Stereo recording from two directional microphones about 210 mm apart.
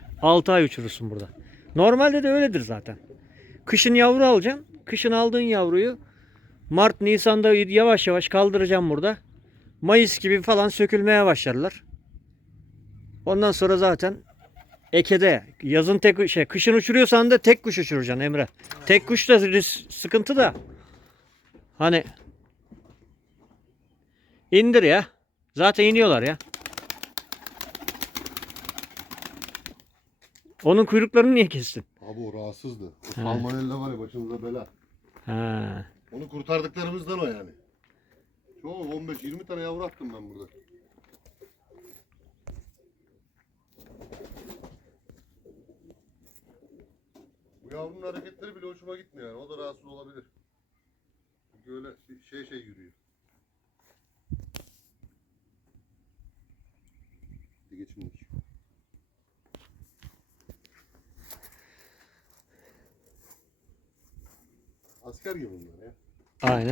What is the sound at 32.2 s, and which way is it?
Speech, 35° left (ahead or behind).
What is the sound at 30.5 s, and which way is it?
Speech, 5° right (ahead or behind).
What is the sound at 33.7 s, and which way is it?
Speech, 25° right (ahead or behind).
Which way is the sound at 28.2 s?
15° right (ahead or behind).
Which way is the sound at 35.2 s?
5° right (ahead or behind).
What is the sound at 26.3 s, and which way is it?
Bird, 10° left (ahead or behind).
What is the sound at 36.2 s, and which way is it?
A man's voice, 55° right (ahead or behind).